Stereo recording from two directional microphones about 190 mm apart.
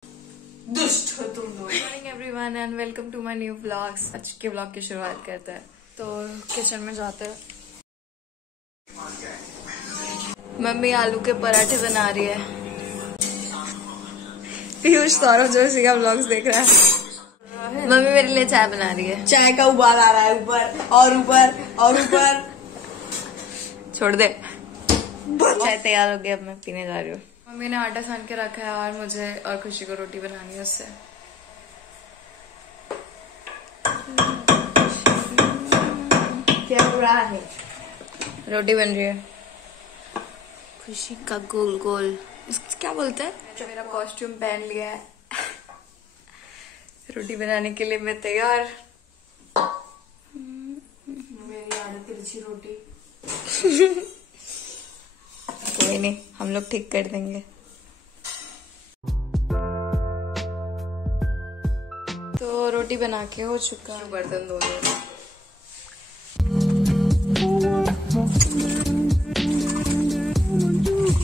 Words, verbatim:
दुष्ट हो तुम लोग। Good morning everyone and welcome to my new vlogs. आज के व्लॉग की शुरुआत करते हैं, तो किचन में जाते हैं। मम्मी आलू के पराठे बना रही है। पीयूष सौरभ जो इसी का व्लॉग्स देख रहा है। मम्मी मेरे लिए चाय बना रही है। चाय का उबाल आ रहा है ऊपर और ऊपर और ऊपर। छोड़ दे। चाय तैयार हो गया, अब मैं पीने जा रही हूँ। मम्मी ने आटा सान के रखा है और मुझे और खुशी को रोटी बनानी है उससे। क्या हो रहा है? रोटी बन रही है। खुशी का गोल गोल इसको क्या बोलते हैं? तो मेरा कॉस्ट्यूम पहन लिया है। रोटी बनाने के लिए मैं तैयार। मेरी आदत तिरछी रोटी। कोई नहीं, हम लोग ठीक कर देंगे। तो रोटी बना के हो चुका है, बर्तन धो दो।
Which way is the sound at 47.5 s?
5° right (ahead or behind).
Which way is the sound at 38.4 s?
20° right (ahead or behind).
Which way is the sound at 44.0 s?
10° left (ahead or behind).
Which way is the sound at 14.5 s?
10° right (ahead or behind).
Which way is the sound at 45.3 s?
5° left (ahead or behind).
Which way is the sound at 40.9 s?
Centre (ahead or behind).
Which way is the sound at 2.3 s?
5° right (ahead or behind).